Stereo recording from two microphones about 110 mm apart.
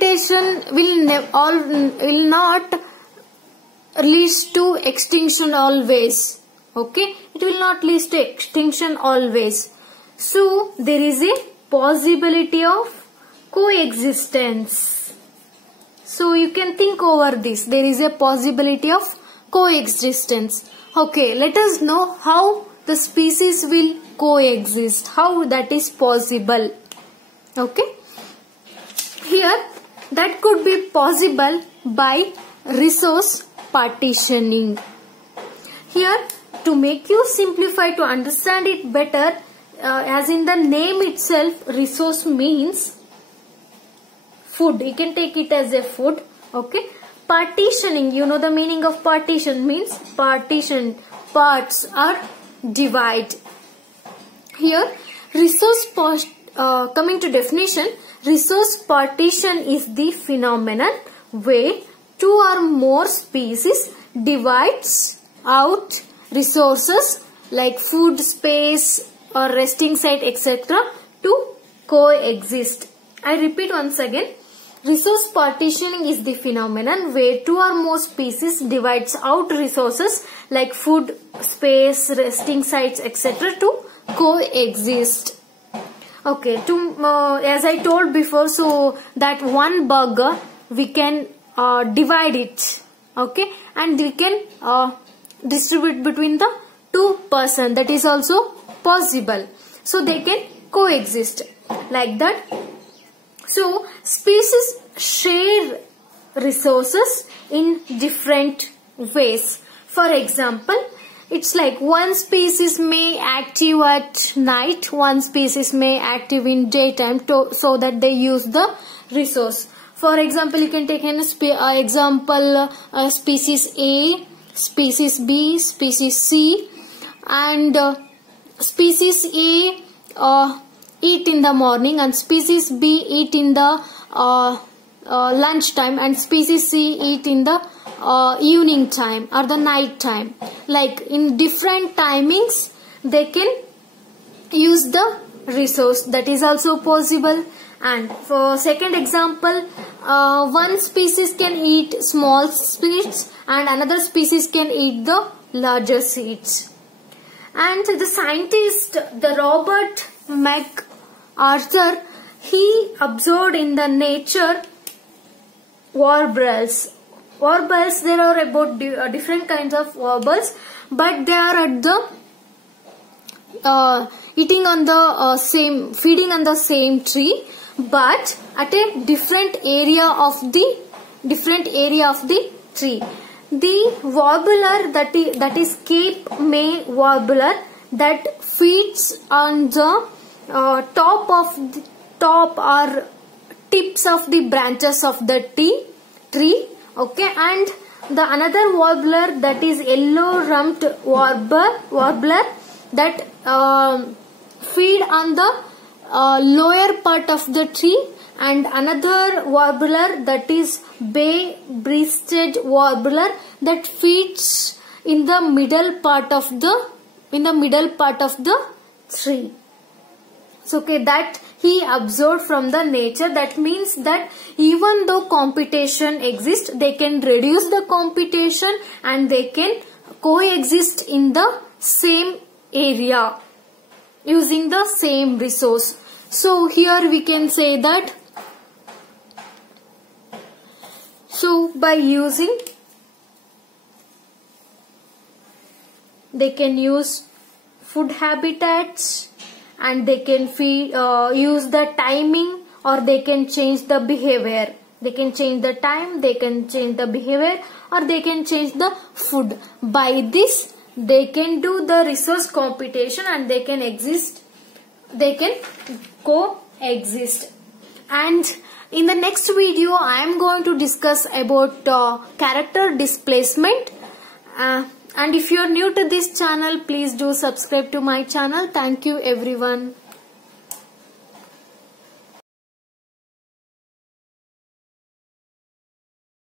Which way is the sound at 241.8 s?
25° left (ahead or behind).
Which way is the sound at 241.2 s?
45° left (ahead or behind).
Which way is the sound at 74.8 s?
50° left (ahead or behind).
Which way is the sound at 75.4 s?
35° left (ahead or behind).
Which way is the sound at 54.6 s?
30° left (ahead or behind).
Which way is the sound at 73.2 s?
15° left (ahead or behind).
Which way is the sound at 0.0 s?
25° left (ahead or behind).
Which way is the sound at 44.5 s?
35° left (ahead or behind).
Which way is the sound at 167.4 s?
25° left (ahead or behind).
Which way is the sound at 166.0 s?
30° left (ahead or behind).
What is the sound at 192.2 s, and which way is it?
A woman's voice, 20° left (ahead or behind).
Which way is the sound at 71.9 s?
30° left (ahead or behind).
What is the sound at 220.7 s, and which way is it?
A woman's voice, 35° left (ahead or behind).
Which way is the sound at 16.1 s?
30° left (ahead or behind).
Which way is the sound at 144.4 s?
35° left (ahead or behind).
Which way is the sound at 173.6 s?
30° left (ahead or behind).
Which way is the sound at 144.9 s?
30° left (ahead or behind).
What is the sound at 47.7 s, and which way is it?
A woman's voice, 25° left (ahead or behind).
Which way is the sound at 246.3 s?
35° left (ahead or behind).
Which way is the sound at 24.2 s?
40° left (ahead or behind).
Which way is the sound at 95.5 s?
25° left (ahead or behind).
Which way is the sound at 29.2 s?
20° left (ahead or behind).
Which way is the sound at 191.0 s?
30° left (ahead or behind).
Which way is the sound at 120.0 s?
25° left (ahead or behind).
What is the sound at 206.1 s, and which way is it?
Speech, 35° left (ahead or behind).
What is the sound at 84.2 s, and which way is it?
A woman's voice, 35° left (ahead or behind).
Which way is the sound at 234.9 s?
30° left (ahead or behind).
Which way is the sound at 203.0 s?
35° left (ahead or behind).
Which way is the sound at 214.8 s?
40° left (ahead or behind).